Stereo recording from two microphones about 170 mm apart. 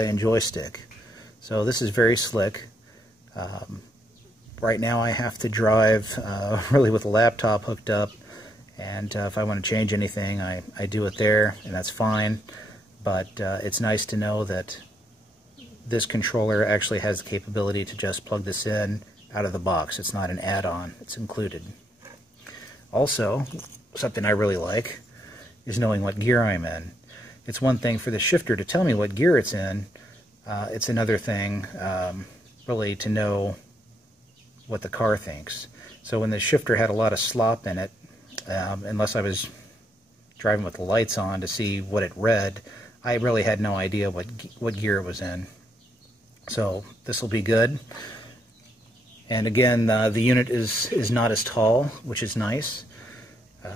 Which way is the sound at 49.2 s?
25° left (ahead or behind).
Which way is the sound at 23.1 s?
10° left (ahead or behind).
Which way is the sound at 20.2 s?
20° left (ahead or behind).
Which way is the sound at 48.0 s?
25° left (ahead or behind).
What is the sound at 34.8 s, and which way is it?
Speech, 10° left (ahead or behind).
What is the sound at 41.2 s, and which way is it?
Speech, 20° left (ahead or behind).